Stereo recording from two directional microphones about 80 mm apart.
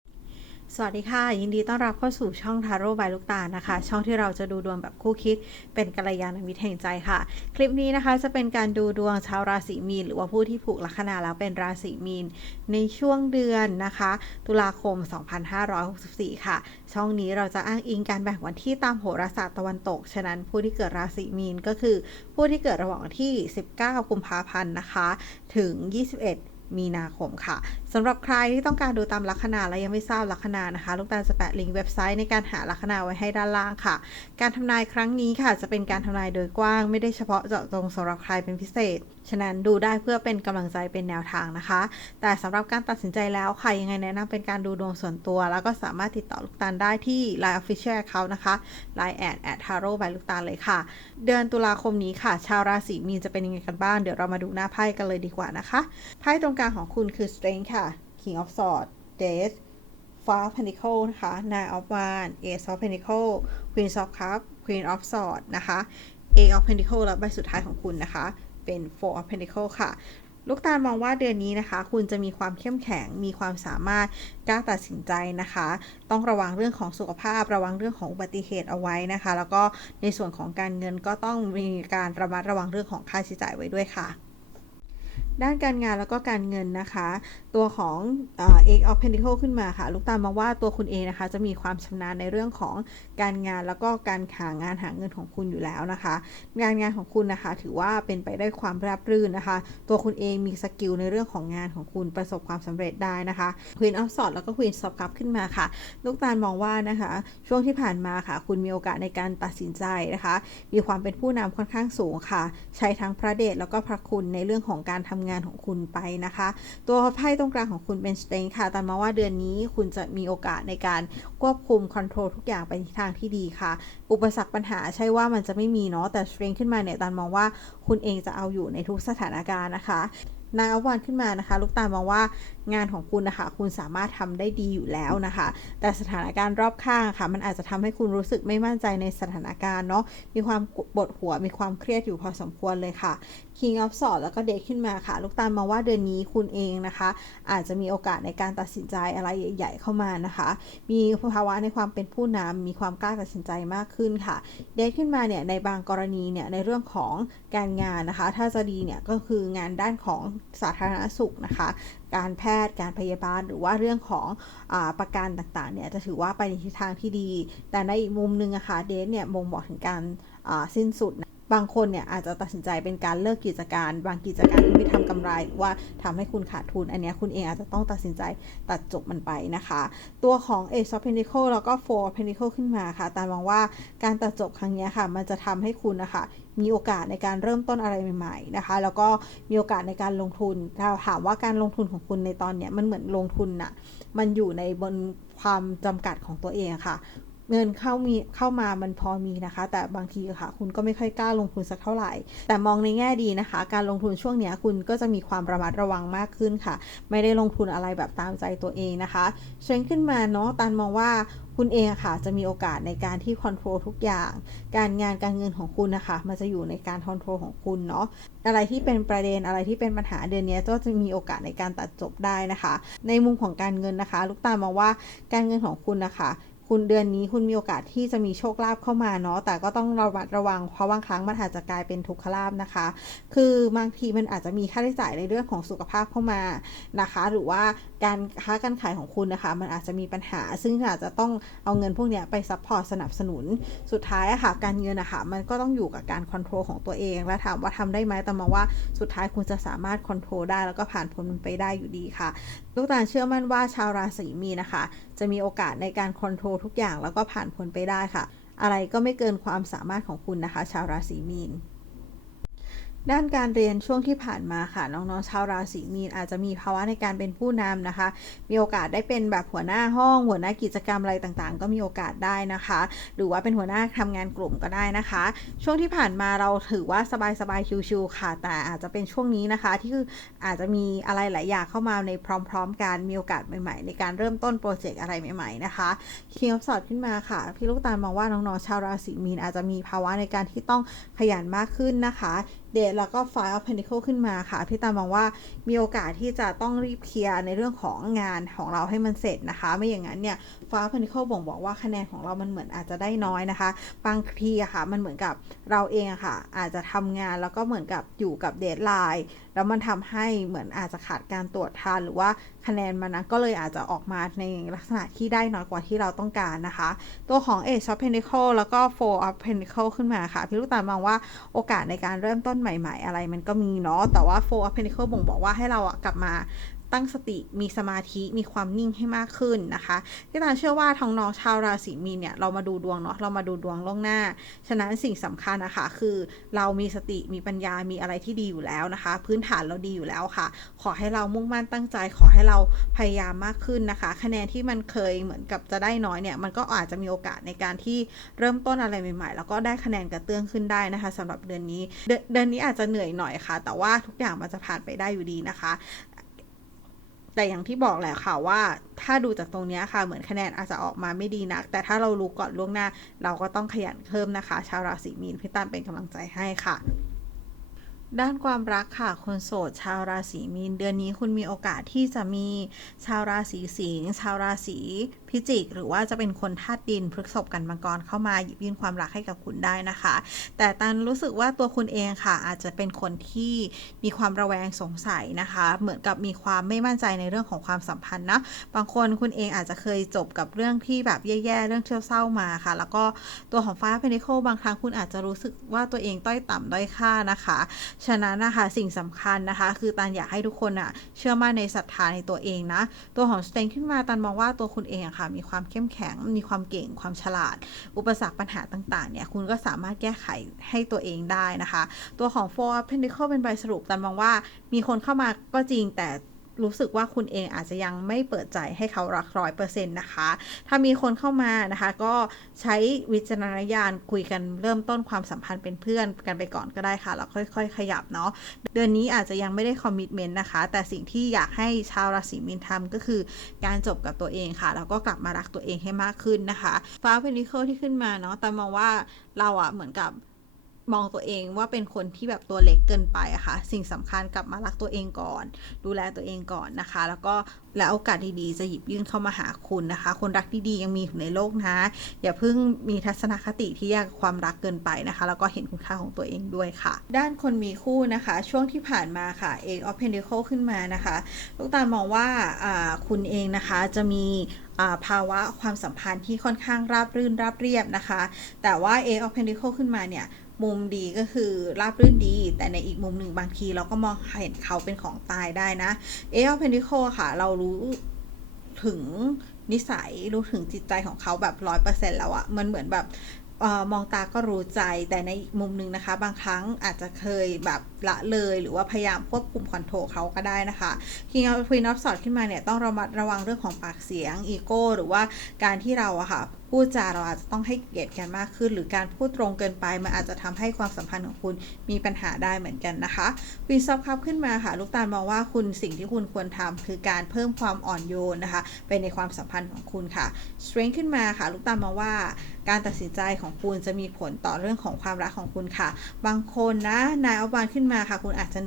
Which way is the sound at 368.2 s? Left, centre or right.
Right.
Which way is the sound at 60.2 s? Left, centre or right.
Left.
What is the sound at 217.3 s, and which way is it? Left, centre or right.
Speech, left.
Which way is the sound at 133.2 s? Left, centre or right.
Left.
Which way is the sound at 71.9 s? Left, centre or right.
Centre.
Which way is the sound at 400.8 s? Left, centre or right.
Right.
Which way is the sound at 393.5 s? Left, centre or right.
Right.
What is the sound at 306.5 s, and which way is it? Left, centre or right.
A woman's voice, left.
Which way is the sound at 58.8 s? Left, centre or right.
Left.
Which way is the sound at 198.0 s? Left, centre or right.
Left.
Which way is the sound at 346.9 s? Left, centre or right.
Centre.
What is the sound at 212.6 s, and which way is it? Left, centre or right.
Speech, left.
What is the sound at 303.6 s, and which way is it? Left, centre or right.
A woman's voice, left.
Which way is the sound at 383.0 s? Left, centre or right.
Right.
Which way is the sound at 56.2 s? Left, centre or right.
Centre.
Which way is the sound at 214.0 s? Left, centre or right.
Left.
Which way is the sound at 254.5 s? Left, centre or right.
Left.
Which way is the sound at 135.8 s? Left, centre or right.
Left.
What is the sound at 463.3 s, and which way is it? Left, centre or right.
A woman's voice, centre.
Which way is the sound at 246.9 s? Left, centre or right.
Left.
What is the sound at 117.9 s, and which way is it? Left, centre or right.
A woman's voice, left.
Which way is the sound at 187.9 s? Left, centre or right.
Left.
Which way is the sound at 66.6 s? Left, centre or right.
Right.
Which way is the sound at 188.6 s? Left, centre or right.
Left.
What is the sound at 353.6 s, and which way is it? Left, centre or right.
A woman's voice, right.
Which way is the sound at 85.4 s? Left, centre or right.
Left.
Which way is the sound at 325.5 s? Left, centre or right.
Right.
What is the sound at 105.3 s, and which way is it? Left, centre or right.
A woman's voice, centre.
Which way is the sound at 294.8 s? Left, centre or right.
Left.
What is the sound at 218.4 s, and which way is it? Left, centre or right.
Speech, left.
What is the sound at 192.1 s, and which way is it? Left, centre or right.
A woman's voice, left.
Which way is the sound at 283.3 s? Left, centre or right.
Left.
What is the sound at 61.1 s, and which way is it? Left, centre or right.
A woman's voice, centre.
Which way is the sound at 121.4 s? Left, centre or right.
Left.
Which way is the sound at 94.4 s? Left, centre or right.
Left.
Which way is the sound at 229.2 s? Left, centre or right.
Left.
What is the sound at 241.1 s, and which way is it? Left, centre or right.
A woman's voice, left.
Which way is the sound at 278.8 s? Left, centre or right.
Left.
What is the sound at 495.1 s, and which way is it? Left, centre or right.
A woman's voice, right.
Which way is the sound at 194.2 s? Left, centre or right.
Left.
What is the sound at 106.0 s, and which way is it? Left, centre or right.
Speech, left.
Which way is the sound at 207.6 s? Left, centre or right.
Left.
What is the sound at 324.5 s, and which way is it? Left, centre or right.
A woman's voice, right.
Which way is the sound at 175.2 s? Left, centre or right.
Left.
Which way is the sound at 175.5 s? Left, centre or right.
Left.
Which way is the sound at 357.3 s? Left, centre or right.
Centre.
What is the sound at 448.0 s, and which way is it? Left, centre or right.
A woman's voice, right.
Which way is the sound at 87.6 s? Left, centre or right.
Left.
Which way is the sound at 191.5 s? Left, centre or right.
Left.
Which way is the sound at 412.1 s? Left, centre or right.
Right.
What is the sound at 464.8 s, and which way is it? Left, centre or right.
A woman's voice, right.